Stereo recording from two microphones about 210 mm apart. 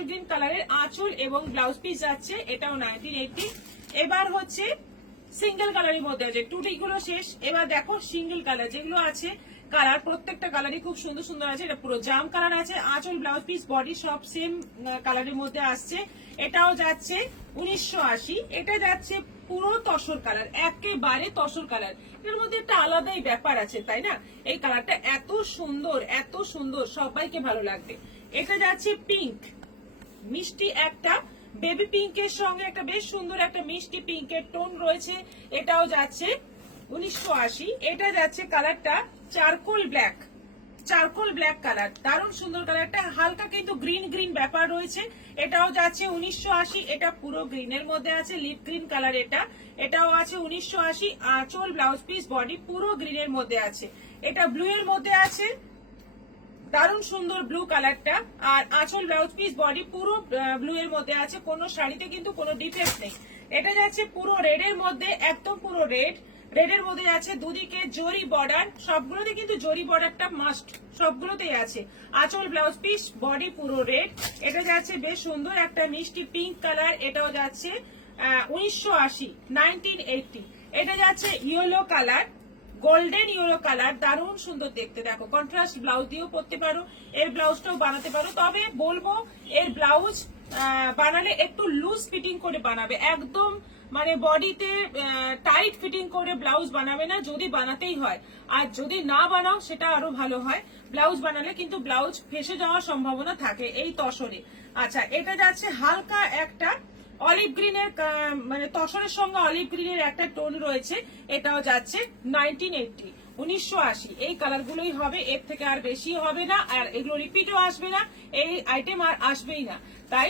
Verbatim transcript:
Green কালারের আঁচল এবং ব্লাউজ পিস যাচ্ছে, এটাও নাইনটিন এইটি। এবার হচ্ছে সিঙ্গেল কালারের মধ্যে আছে, টুটি গুলো শেষ। এবার দেখো সিঙ্গেল কালার যেগুলো আছে কালার, প্রত্যেকটা কালারই খুব সুন্দর সুন্দর আছে। এটা পুরো জাম কালার আছে, আঁচল ব্লাউজ পিস বডি সব সেম কালারের মধ্যে আসছে। এটাও যাচ্ছে উনিশশো আশি। এটা যাচ্ছে পুরো তসর কালার, একেবারে তসর কালার। এর মধ্যে একটা আলাদাই ব্যাপার আছে, তাই না? এই কালারটা এত সুন্দর, এত সুন্দর, সবাইকে ভালো লাগবে। এটা যাচ্ছে পিঙ্ক, মিষ্টি একটা বেবি পিঙ্কের সঙ্গে একটা বেশ সুন্দর একটা মিষ্টি পিঙ্কের টোন রয়েছে। এটাও যাচ্ছে উনিশশো আশি। এটা যাচ্ছে কালারটা charcoal black, charcoal black colour, দারুণ সুন্দর কালারটা, হালকা কিন্তু গ্রিন গ্রিন ব্যাপার রয়েছে। এটাও যাচ্ছে উনিশশো আশি। এটা পুরো গ্রিনের মধ্যে আছে, লিপ গ্রিন কালার এটা। এটাও আছে উনিশশো আশি। আঁচল ব্লাউজ পিস বডি পুরো গ্রিনের মধ্যে আছে। এটা ব্লু এর মধ্যে আছে, দারুণ সুন্দর ব্লু কালারটা, আর আঁচল ব্লাউজ পিস বডি পুরো ব্লু এর মধ্যে আছে। কোনো শাড়িতে কিন্তু কোনো ডিফেক্ট নেই। এটা যাচ্ছে পুরো রেড এর মধ্যে, একদম পুরো রেড, রেড এর মধ্যে আছে দুদিকে জরি বর্ডার, সবগুলোতে কিন্তু জরি বর্ডারটা মাস্ট, সবগুলোতেই আছে। আঁচল ব্লাউজ পিস বডি পুরো রেড। এটা যাচ্ছে বেশ সুন্দর একটা মিষ্টি পিঙ্ক কালার, এটাও যাচ্ছে উনিশশো আশি, নাইনটিন এইটি। এটা যাচ্ছে yellow colour, golden yellow colour, দারুণ সুন্দর দেখতে। দেখো কন্ট্রাস্ট ব্লাউজ দিয়েও পরতে পারো, এর ব্লাউজটাও বানাতে পারো। তবে বলবো এর ব্লাউজ বানালে একটু লুজ ফিটিং করে বানাবে, একদম মানে বডিতে টাইট ফিটিং করে ব্লাউজ বানাবে না যদি বানাতেই হয়। আর যদি না বানাও সেটা আরো ভালো হয়, ব্লাউজ বানালে কিন্তু ব্লাউজ ফেসে যাওয়ার সম্ভাবনা থাকে এই তসরে। আচ্ছা, এটা যাচ্ছে হালকা একটা অলিভ গ্রিনের, মানে তসরের সঙ্গে অলিভ গ্রিনের একটা টোন রয়েছে। এটাও যাচ্ছে নাইনটিন এইটি, উনিশশো আশি। এই কালার গুলোই হবে, এর থেকে আর বেশি হবে না, আর এগুলো রিপিটও আসবে না, এই আইটেম আর আসবেই না। তাই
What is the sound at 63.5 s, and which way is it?
A woman's voice, 35° left (ahead or behind).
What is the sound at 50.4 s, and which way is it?
A woman's voice, 35° left (ahead or behind).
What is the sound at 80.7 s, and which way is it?
A woman's voice, 40° left (ahead or behind).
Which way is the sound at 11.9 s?
40° left (ahead or behind).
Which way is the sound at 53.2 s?
40° left (ahead or behind).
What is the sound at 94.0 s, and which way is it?
A woman's voice, 20° left (ahead or behind).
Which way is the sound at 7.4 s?
40° left (ahead or behind).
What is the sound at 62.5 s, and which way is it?
Speech, 10° left (ahead or behind).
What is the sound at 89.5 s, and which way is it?
A woman's voice, 40° left (ahead or behind).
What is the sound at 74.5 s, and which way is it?
A woman's voice, 40° left (ahead or behind).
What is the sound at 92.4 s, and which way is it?
A woman's voice, 30° left (ahead or behind).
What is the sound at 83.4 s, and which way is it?
A woman's voice, 40° left (ahead or behind).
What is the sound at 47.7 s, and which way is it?
A woman's voice, 40° left (ahead or behind).